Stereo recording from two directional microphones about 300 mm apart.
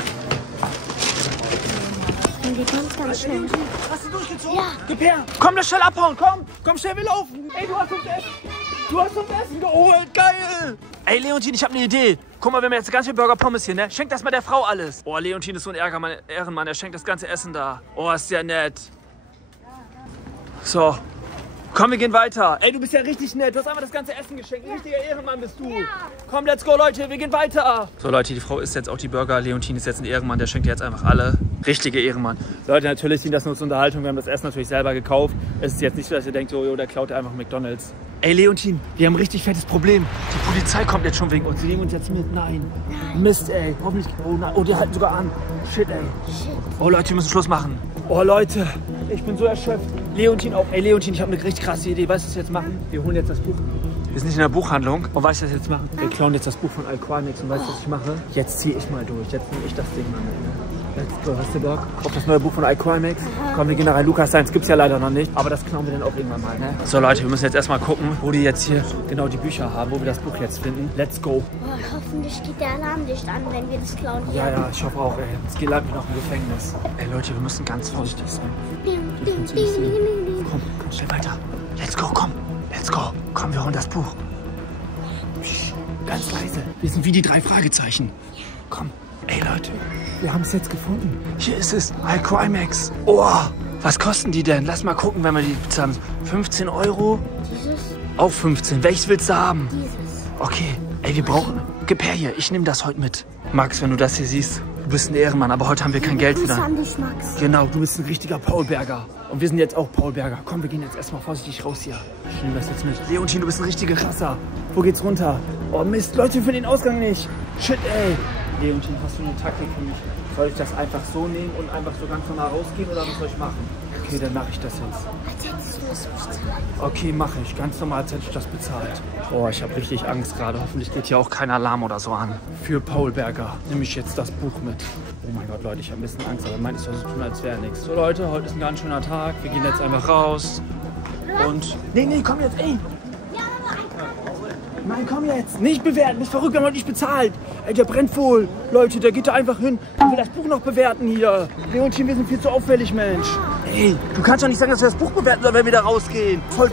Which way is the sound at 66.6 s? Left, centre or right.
Centre.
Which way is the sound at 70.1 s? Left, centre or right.
Centre.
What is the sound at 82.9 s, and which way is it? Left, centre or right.
Speech, centre.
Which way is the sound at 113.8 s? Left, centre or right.
Right.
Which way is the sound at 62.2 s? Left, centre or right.
Centre.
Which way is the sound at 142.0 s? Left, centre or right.
Right.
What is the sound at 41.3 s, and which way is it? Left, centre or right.
Speech, right.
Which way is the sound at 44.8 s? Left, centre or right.
Centre.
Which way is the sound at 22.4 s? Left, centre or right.
Centre.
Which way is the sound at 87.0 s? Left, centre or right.
Left.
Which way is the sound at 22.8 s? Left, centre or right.
Left.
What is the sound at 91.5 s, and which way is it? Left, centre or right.
Speech, centre.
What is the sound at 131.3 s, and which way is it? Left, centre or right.
Speech, centre.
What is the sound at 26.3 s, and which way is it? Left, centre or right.
Speech, centre.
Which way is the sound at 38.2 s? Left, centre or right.
Right.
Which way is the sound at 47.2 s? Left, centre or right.
Centre.